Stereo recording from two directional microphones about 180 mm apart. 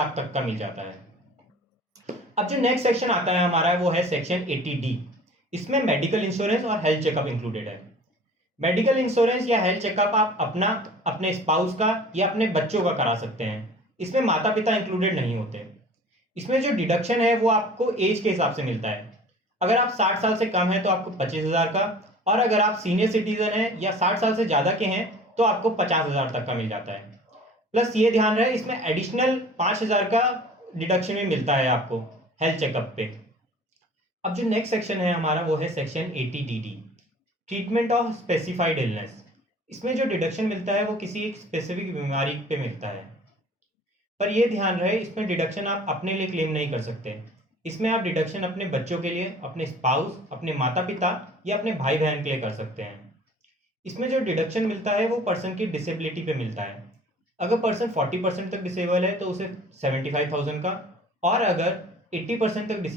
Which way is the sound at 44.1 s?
40° right (ahead or behind).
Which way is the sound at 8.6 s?
35° right (ahead or behind).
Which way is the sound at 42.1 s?
40° right (ahead or behind).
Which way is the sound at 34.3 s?
35° right (ahead or behind).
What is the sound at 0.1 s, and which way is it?
Speech, 35° right (ahead or behind).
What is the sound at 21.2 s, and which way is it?
Speech, 35° right (ahead or behind).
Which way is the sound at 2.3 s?
35° right (ahead or behind).